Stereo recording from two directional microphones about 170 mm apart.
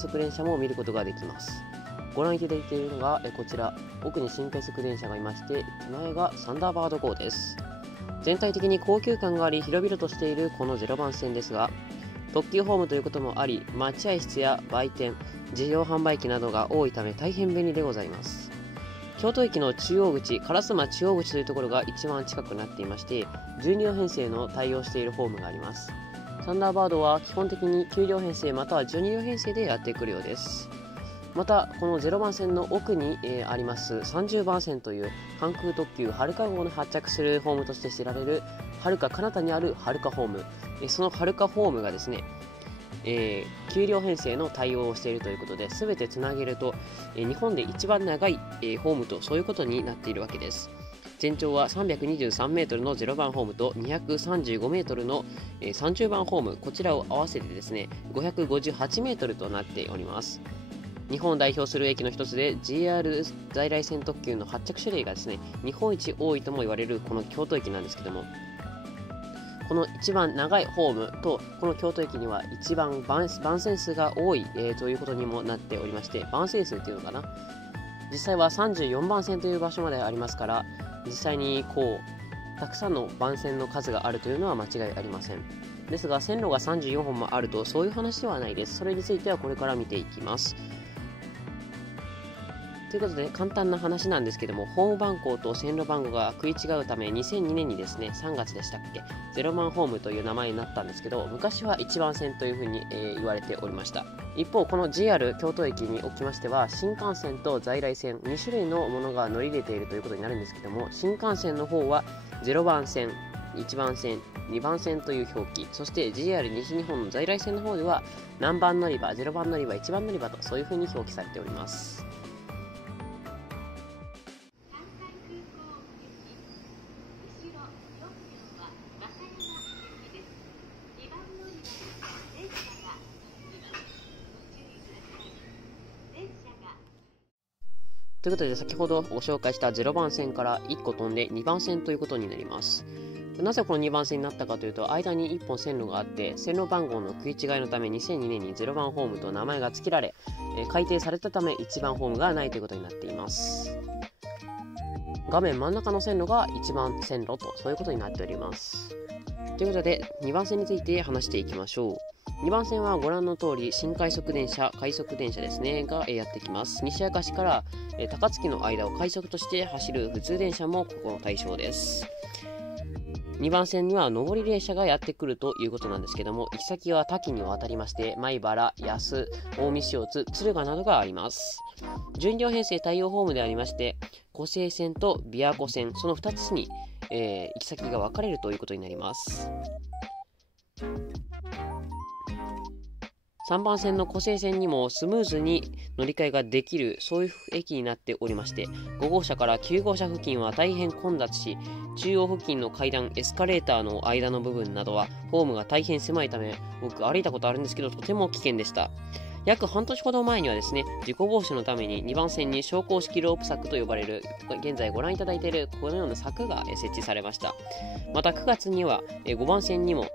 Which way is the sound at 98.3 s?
25° right (ahead or behind).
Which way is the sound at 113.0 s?
Centre (ahead or behind).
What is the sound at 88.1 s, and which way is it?
Speech, 20° right (ahead or behind).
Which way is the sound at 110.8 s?
15° right (ahead or behind).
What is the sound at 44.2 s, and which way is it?
Speech, 20° right (ahead or behind).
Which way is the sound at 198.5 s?
Centre (ahead or behind).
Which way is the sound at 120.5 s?
20° right (ahead or behind).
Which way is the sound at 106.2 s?
15° right (ahead or behind).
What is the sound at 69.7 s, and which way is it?
Speech, 25° right (ahead or behind).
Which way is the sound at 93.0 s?
20° right (ahead or behind).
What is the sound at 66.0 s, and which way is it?
Speech, 25° right (ahead or behind).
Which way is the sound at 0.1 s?
20° right (ahead or behind).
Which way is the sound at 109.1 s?
20° right (ahead or behind).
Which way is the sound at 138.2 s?
20° right (ahead or behind).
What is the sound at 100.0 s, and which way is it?
Speech, 20° right (ahead or behind).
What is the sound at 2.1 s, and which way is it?
Speech, 20° right (ahead or behind).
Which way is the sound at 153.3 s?
Centre (ahead or behind).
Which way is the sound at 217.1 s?
35° right (ahead or behind).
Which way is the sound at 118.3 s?
20° right (ahead or behind).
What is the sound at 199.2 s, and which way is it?
Speech, 35° right (ahead or behind).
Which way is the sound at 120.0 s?
Centre (ahead or behind).